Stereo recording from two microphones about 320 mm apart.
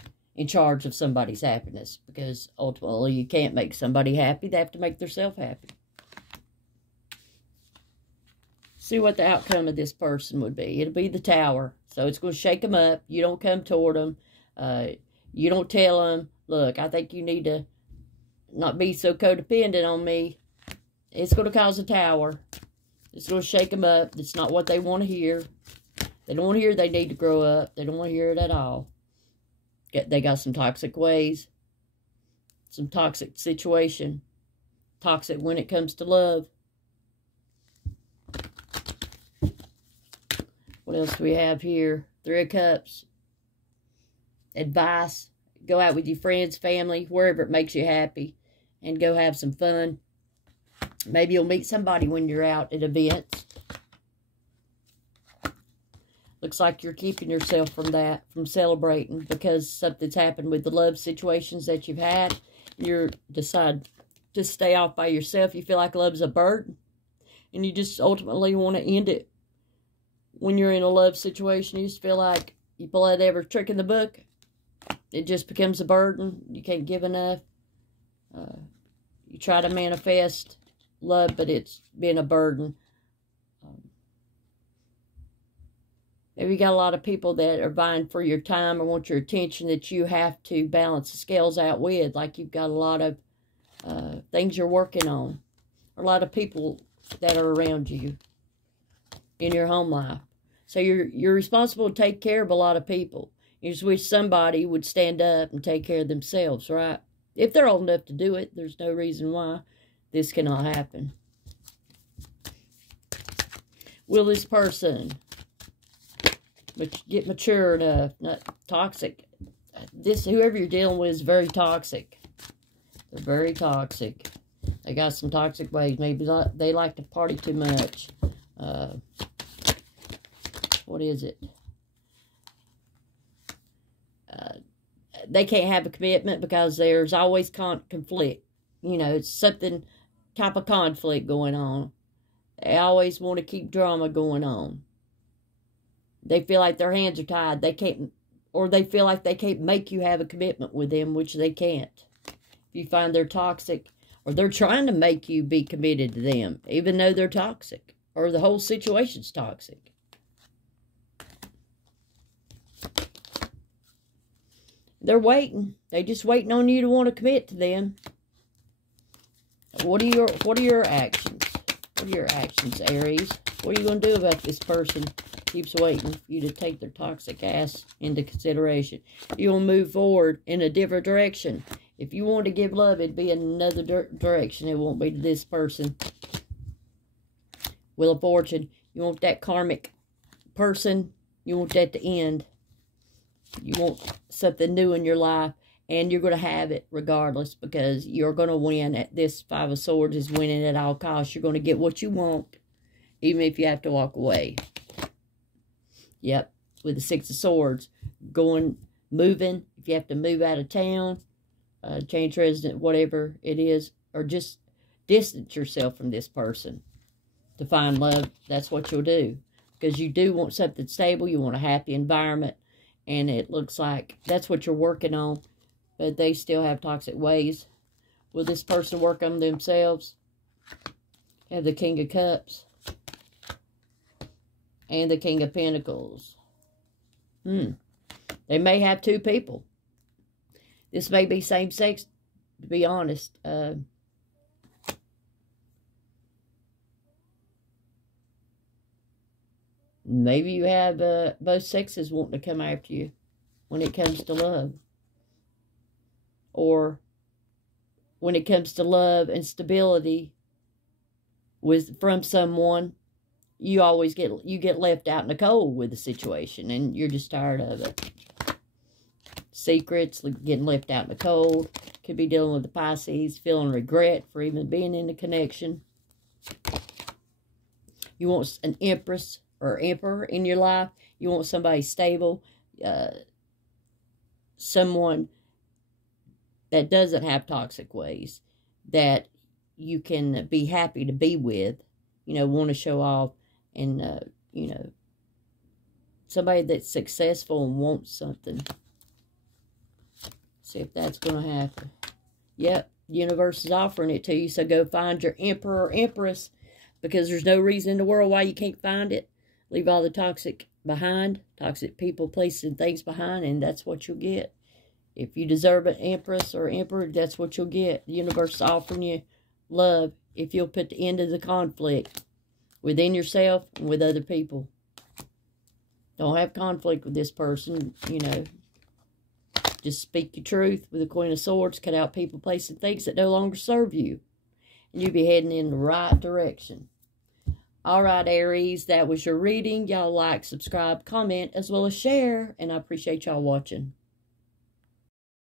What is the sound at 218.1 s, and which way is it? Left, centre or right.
Speech, left.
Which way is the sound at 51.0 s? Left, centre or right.
Left.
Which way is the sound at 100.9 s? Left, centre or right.
Left.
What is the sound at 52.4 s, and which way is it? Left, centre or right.
Speech, left.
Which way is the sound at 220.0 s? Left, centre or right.
Left.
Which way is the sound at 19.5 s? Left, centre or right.
Left.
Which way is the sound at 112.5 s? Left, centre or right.
Left.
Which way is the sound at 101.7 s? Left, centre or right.
Left.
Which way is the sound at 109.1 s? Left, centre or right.
Left.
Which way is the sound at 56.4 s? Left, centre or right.
Left.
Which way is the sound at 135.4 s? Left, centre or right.
Left.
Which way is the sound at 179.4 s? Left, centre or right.
Left.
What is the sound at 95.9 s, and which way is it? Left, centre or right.
Speech, left.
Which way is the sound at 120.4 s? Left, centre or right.
Left.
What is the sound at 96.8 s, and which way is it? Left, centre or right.
Speech, centre.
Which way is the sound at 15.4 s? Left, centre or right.
Left.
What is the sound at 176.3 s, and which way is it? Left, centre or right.
Speech, left.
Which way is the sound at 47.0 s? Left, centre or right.
Left.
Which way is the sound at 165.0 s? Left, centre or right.
Left.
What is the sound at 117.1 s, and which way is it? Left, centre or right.
Speech, left.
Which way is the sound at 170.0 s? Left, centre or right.
Centre.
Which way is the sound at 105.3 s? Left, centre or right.
Left.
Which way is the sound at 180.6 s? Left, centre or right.
Left.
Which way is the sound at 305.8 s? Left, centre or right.
Left.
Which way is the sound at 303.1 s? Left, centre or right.
Left.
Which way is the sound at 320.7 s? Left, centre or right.
Left.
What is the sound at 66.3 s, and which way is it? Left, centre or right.
Speech, left.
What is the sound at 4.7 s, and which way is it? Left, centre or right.
Speech, left.